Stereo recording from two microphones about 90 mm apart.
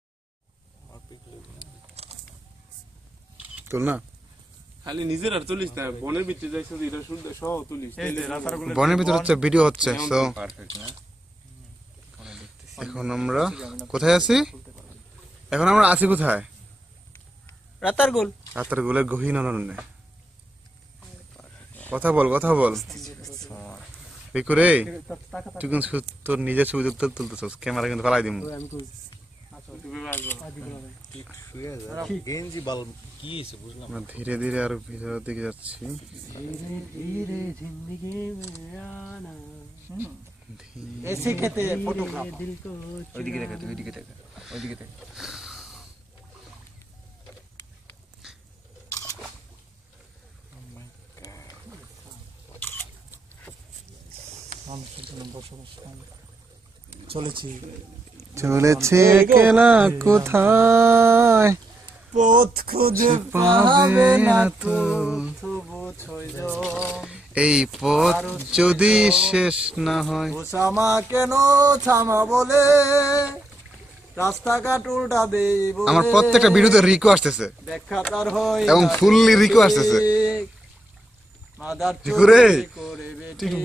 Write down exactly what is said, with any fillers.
তোল না খালি নিজের আর তুলিস না, বনের ভিতরে যাইছিস এটা শুদ্ধ সহ তুলিস। বনের ভিতরে হচ্ছে ভিডিও হচ্ছে। সো এখন আমরা কোথায় আছি? এখন আমরা আছি কোথায়? রাতারগুল। রাতারগুলের গহীন অরণ্যে। কথা বল কথা বল রে, তুই কিন্তু তোর নিজের ছবি তুলতেছস, ক্যামেরা কিন্তু ফালাই দিমু। ধীরে ধীরে আরো ভিতরের দিকে যাচ্ছি। চলেছি চলেছে একলা কোথায়, পথ খুঁজে পাবে না তো। এই পথ যদি শেষ না হয়, থামা কেন থামা বলে রাস্তাঘাট উল্টাবে। আমার প্রত্যেকটা ভিডিওতে রিকো আসতেছে দেখা তার হয় এবং ফুললি রিকো আসতেছে। মাদার করে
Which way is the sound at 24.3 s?
15° right (ahead or behind).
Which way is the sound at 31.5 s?
30° left (ahead or behind).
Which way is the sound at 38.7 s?
15° left (ahead or behind).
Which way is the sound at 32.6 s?
50° left (ahead or behind).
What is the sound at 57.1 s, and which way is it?
Speech, 65° right (ahead or behind).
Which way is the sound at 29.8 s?
Centre (ahead or behind).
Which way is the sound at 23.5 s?
20° left (ahead or behind).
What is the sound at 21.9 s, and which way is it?
Speech, 20° right (ahead or behind).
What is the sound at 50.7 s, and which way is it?
Wild animals, 40° left (ahead or behind).